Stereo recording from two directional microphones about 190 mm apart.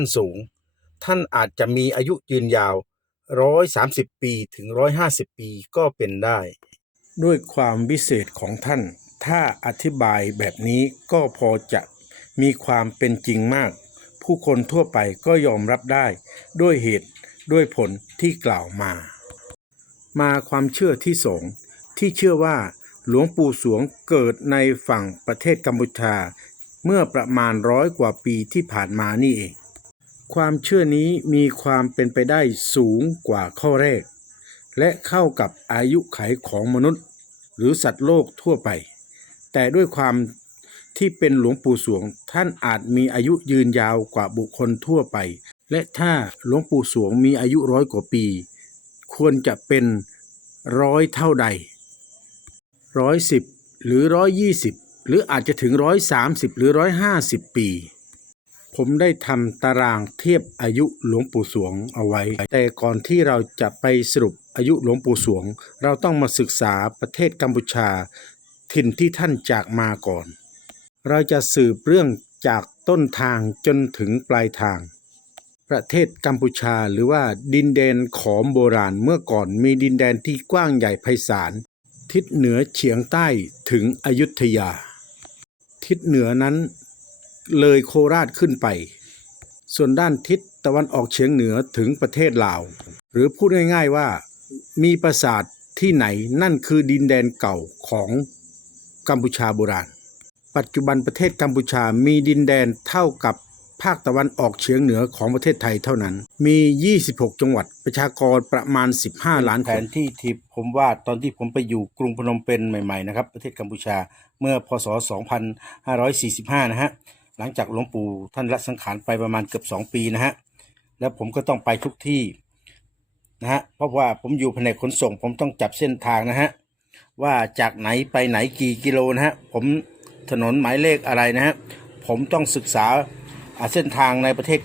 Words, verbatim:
สูงท่านอาจจะมีอายุยืนยาวหนึ่งร้อยสามสิบปีถึงหนึ่งร้อยห้าสิบปีก็เป็นได้ด้วยความวิเศษของท่านถ้าอธิบายแบบนี้ก็พอจะมีความเป็นจริงมากผู้คนทั่วไปก็ยอมรับได้ด้วยเหตุด้วยผลที่กล่าวมามาความเชื่อที่สองที่เชื่อว่าหลวงปู่สวงเกิดในฝั่งประเทศกัมพูชาเมื่อประมาณร้อยกว่าปีที่ผ่านมานี่เองความเชื่อนี้มีความเป็นไปได้สูงกว่าข้อแรกและเข้ากับอายุขัยของมนุษย์หรือสัตว์โลกทั่วไปแต่ด้วยความที่เป็นหลวงปู่สวงท่านอาจมีอายุยืนยาวกว่าบุคคลทั่วไปและถ้าหลวงปู่สวงมีอายุร้อยกว่าปีควรจะเป็นร้อยเท่าใดร้อยสิบหรือร้อยยี่สิบหรืออาจจะถึงร้อยสามสิบหรือร้อยห้าสิบปีผมได้ทำตารางเทียบอายุหลวงปู่สวงเอาไว้แต่ก่อนที่เราจะไปสรุปอายุหลวงปู่สวงเราต้องมาศึกษาประเทศกัมพูชาถิ่นที่ท่านจากมาก่อนเราจะสืบเรื่องจากต้นทางจนถึงปลายทางประเทศกัมพูชาหรือว่าดินแดนขอมโบราณเมื่อก่อนมีดินแดนที่กว้างใหญ่ไพศาลทิศเหนือเฉียงใต้ถึงอยุธยาทิศเหนือนั้นเลยโคราชขึ้นไปส่วนด้านทิศตะวันออกเฉียงเหนือถึงประเทศลาวหรือพูดง่ายๆว่ามีปราสาทที่ไหนนั่นคือดินแดนเก่าของกัมพูชาโบราณปัจจุบันประเทศกัมพูชามีดินแดนเท่ากับภาคตะวันออกเฉียงเหนือของประเทศไทยเท่านั้นมียี่สิบหกจังหวัดประชากรประมาณสิบห้าล้านคนแผนที่ที่ผมวาดตอนที่ผมไปอยู่กรุงพนมเปญใหม่ๆนะครับประเทศกัมพูชาเมื่อพศสองพันห้าร้อยสี่สิบห้านะฮะหลังจากหลวงปู่ท่านละสังขารไปประมาณเกือบสองปีนะฮะแล้วผมก็ต้องไปทุกที่นะฮะเพราะว่าผมอยู่แผนกขนส่งผมต้องจับเส้นทางนะฮะว่าจากไหนไปไหนกี่กิโลนะฮะผมถนนหมายเลขอะไรนะฮะผมต้องศึกษาเส้นทางในประเทศ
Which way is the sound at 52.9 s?
20° left (ahead or behind).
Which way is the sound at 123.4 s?
5° right (ahead or behind).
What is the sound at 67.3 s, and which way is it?
Speech, 25° left (ahead or behind).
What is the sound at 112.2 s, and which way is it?
Speech, 5° right (ahead or behind).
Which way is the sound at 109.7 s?
5° right (ahead or behind).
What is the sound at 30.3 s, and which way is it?
Speech, 30° left (ahead or behind).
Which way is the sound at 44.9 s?
30° left (ahead or behind).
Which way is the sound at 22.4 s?
20° left (ahead or behind).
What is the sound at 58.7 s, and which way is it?
Speech, 25° left (ahead or behind).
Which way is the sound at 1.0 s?
20° left (ahead or behind).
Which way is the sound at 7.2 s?
35° left (ahead or behind).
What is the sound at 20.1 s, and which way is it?
Speech, 20° left (ahead or behind).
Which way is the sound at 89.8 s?
25° left (ahead or behind).